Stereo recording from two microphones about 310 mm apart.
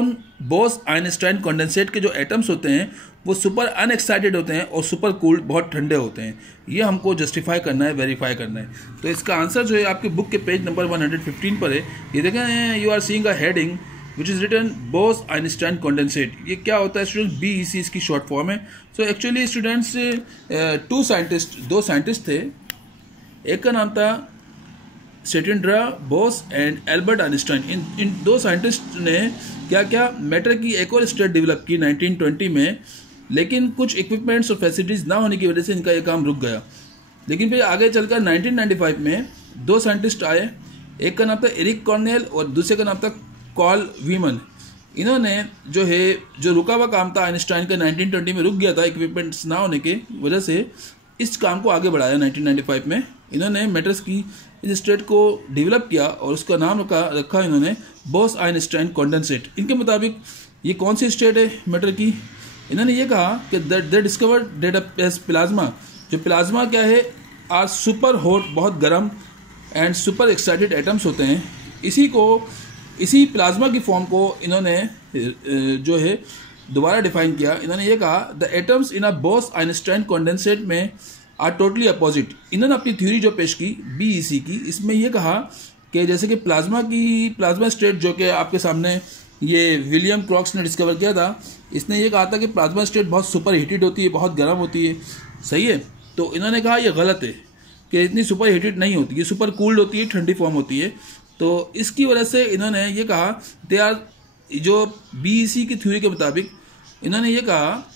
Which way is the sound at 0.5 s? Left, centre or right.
Centre.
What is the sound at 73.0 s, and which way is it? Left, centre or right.
Speech, right.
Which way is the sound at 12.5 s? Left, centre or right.
Left.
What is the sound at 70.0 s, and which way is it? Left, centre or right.
Speech, right.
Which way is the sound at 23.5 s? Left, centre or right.
Right.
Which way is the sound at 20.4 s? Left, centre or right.
Right.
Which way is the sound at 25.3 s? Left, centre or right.
Right.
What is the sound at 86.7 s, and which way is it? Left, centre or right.
Speech, right.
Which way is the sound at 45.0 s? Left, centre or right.
Right.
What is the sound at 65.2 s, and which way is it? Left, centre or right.
Speech, right.